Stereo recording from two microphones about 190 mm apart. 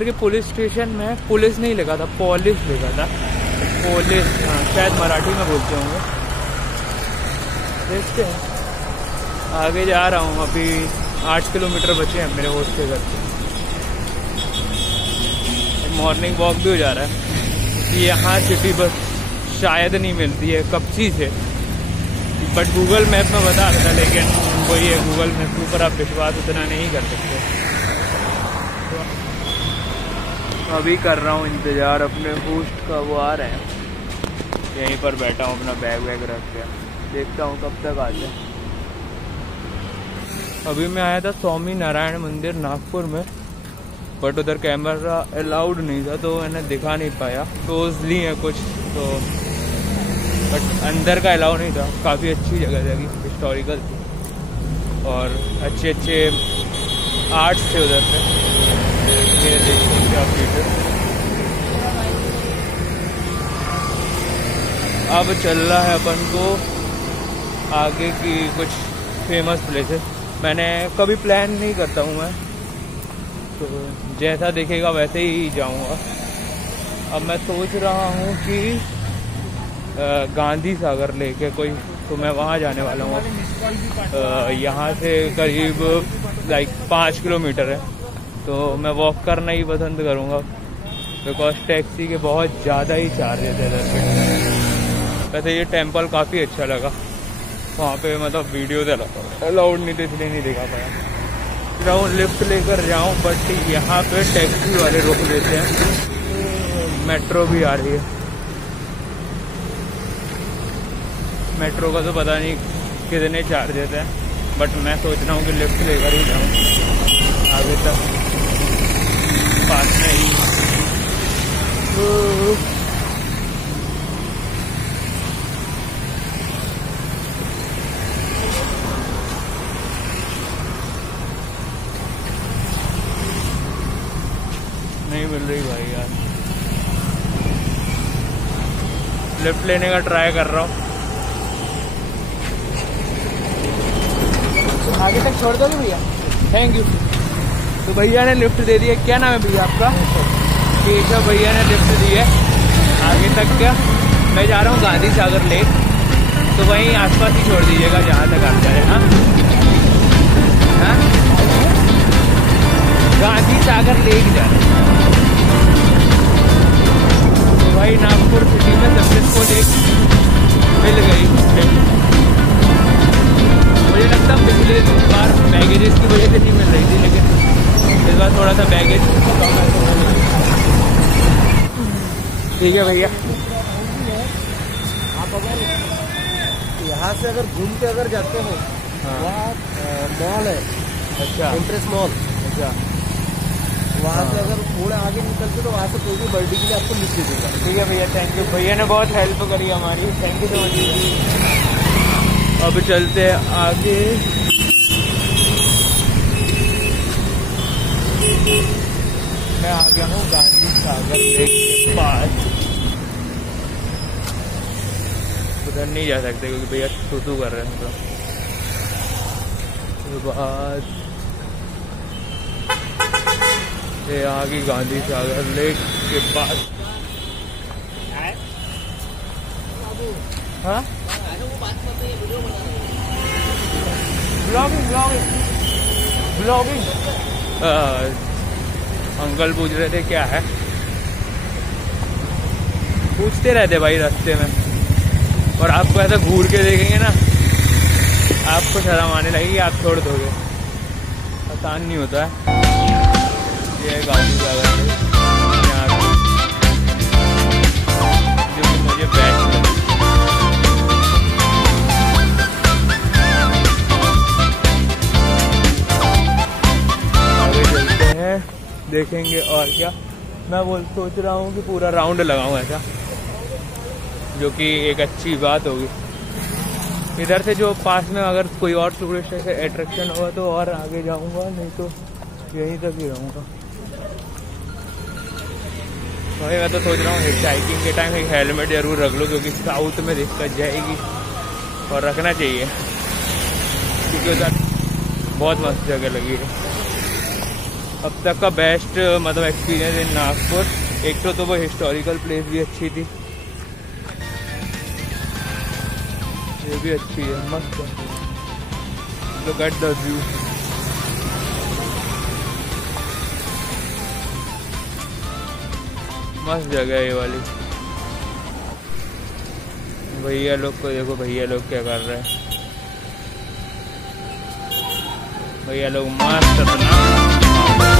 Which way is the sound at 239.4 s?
5° left (ahead or behind).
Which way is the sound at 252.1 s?
Centre (ahead or behind).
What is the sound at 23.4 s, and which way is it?
Speech, 65° right (ahead or behind).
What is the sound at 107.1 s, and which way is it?
Speech, 5° left (ahead or behind).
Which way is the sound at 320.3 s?
Centre (ahead or behind).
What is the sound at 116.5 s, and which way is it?
Vehicle, 40° right (ahead or behind).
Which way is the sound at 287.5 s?
5° left (ahead or behind).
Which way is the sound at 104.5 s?
60° right (ahead or behind).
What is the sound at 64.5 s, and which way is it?
Vehicle, 55° left (ahead or behind).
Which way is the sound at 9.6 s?
Centre (ahead or behind).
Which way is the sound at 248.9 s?
5° left (ahead or behind).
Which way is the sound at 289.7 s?
Centre (ahead or behind).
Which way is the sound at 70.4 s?
5° left (ahead or behind).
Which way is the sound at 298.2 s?
5° left (ahead or behind).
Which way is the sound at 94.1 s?
60° left (ahead or behind).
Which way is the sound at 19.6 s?
5° left (ahead or behind).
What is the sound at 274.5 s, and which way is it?
Speech, centre (ahead or behind).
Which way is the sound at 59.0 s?
55° left (ahead or behind).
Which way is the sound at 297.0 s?
60° right (ahead or behind).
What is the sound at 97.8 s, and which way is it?
Speech, 5° left (ahead or behind).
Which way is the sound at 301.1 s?
Centre (ahead or behind).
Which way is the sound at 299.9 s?
65° right (ahead or behind).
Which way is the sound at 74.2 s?
5° left (ahead or behind).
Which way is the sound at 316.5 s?
Centre (ahead or behind).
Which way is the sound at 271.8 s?
10° left (ahead or behind).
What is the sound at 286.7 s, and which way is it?
Speech, 60° right (ahead or behind).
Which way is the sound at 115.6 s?
60° right (ahead or behind).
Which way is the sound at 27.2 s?
45° right (ahead or behind).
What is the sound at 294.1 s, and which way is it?
Vehicle, 45° right (ahead or behind).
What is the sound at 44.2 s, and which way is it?
Speech, centre (ahead or behind).